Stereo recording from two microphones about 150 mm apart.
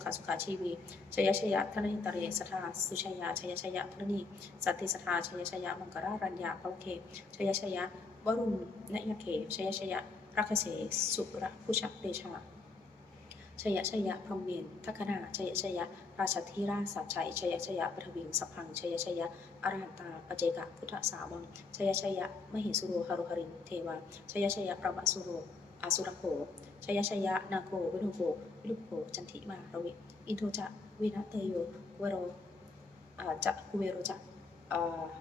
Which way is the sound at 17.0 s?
10° right (ahead or behind).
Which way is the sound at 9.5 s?
15° right (ahead or behind).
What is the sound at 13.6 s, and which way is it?
A woman's voice, 15° right (ahead or behind).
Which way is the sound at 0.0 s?
15° right (ahead or behind).